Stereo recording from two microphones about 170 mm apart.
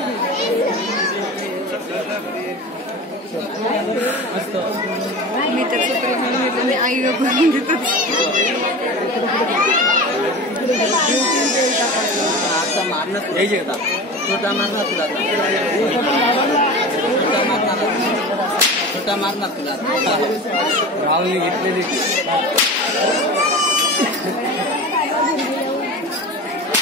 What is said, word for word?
मी त्याचं प्रेम घेतलं आई करून घेतो आता मारणार घ्यायचे का छोटा मारणार तुला छोटा मारणार छोटा मारणार तुला राहुलने घेतलेली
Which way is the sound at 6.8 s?
50° right (ahead or behind).